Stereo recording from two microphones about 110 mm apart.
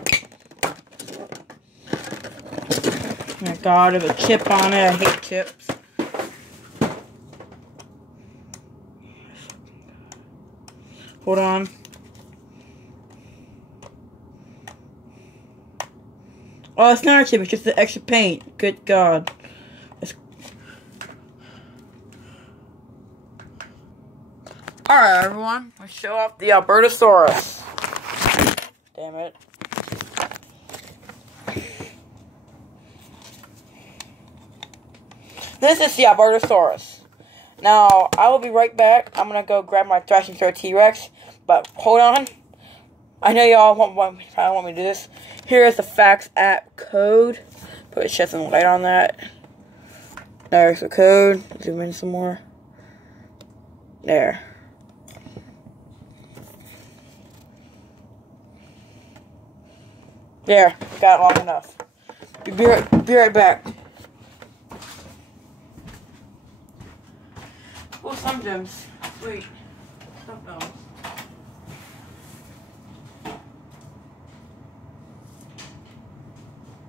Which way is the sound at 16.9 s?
20° right (ahead or behind).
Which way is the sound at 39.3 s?
55° right (ahead or behind).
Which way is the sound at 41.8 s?
60° right (ahead or behind).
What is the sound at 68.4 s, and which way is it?
Speech, 15° left (ahead or behind).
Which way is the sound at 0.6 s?
30° right (ahead or behind).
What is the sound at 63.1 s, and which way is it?
Speech, 35° left (ahead or behind).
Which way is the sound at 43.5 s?
70° right (ahead or behind).